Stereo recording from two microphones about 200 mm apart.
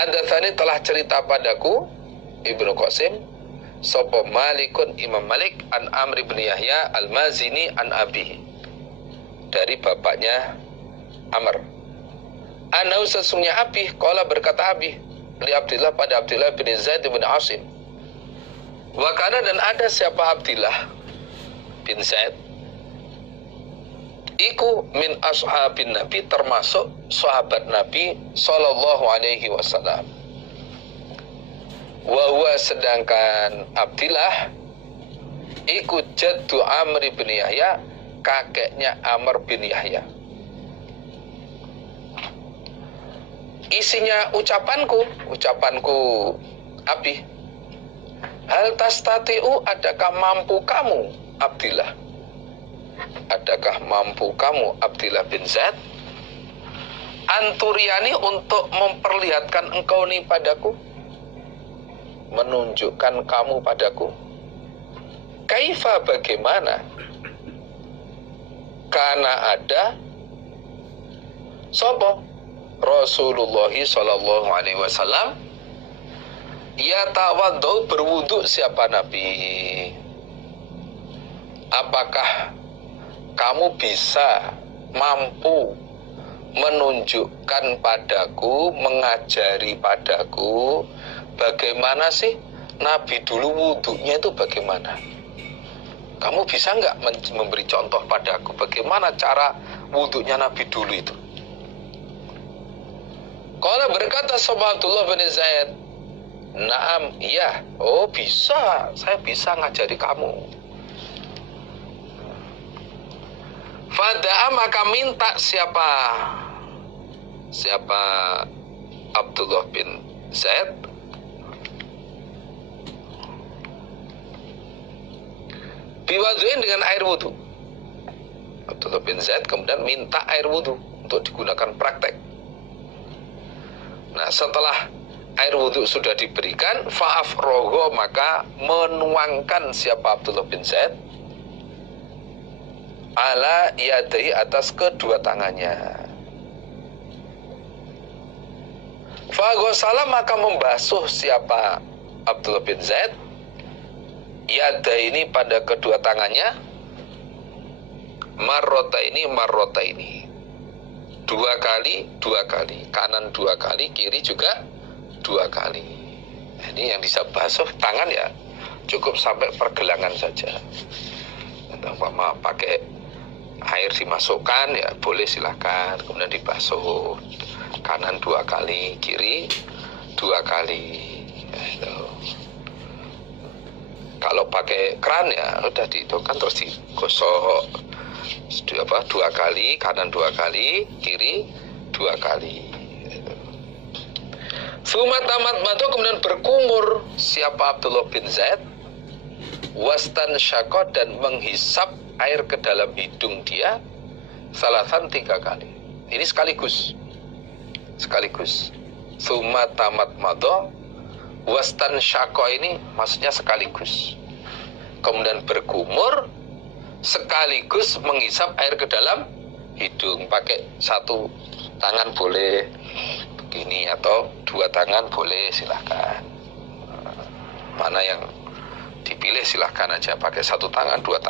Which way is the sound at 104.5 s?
35° right (ahead or behind).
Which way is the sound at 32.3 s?
40° right (ahead or behind).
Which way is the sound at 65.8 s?
40° right (ahead or behind).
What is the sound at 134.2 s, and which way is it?
A man's voice, 35° right (ahead or behind).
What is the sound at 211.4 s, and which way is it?
A man's voice, 35° right (ahead or behind).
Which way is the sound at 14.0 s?
40° right (ahead or behind).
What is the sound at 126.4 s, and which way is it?
A man's voice, 40° right (ahead or behind).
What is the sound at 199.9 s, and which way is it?
A man's voice, 40° right (ahead or behind).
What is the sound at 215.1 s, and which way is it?
A man's voice, 40° right (ahead or behind).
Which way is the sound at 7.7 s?
40° right (ahead or behind).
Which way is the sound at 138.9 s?
40° right (ahead or behind).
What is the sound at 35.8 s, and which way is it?
A man's voice, 35° right (ahead or behind).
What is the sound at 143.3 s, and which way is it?
Speech, 40° right (ahead or behind).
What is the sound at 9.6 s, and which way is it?
Speech, 35° right (ahead or behind).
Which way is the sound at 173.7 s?
40° right (ahead or behind).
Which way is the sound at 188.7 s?
35° right (ahead or behind).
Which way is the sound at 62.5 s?
40° right (ahead or behind).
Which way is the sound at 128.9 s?
40° right (ahead or behind).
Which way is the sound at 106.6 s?
40° right (ahead or behind).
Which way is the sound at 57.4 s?
45° right (ahead or behind).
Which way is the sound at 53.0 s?
40° right (ahead or behind).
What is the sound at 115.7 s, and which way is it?
A man's voice, 45° right (ahead or behind).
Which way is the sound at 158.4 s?
40° right (ahead or behind).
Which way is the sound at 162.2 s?
40° right (ahead or behind).